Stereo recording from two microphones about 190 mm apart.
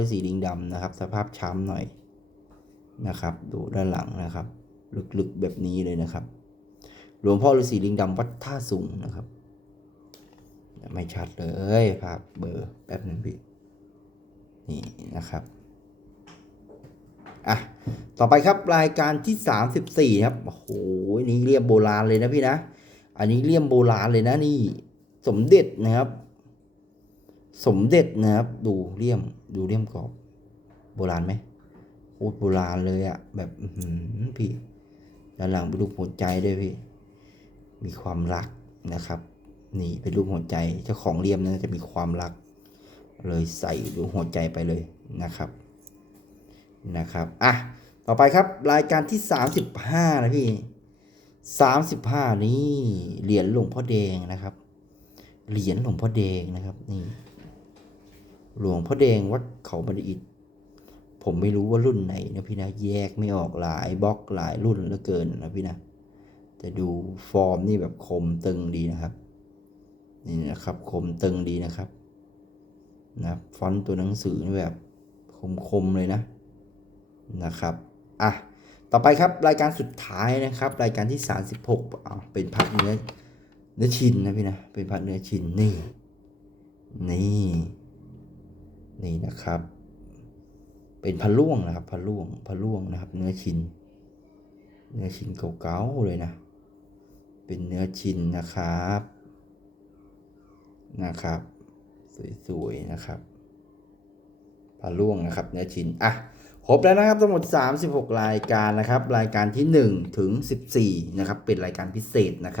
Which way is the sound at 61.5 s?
15° left (ahead or behind).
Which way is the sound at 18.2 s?
15° left (ahead or behind).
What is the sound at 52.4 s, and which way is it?
Speech, 20° right (ahead or behind).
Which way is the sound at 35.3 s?
20° left (ahead or behind).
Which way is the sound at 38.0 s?
15° left (ahead or behind).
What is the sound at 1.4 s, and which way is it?
Speech, 15° left (ahead or behind).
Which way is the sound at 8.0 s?
15° left (ahead or behind).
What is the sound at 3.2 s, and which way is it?
Speech, 10° left (ahead or behind).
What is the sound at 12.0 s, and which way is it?
Speech, 15° left (ahead or behind).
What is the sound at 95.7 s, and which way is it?
Speech, 15° left (ahead or behind).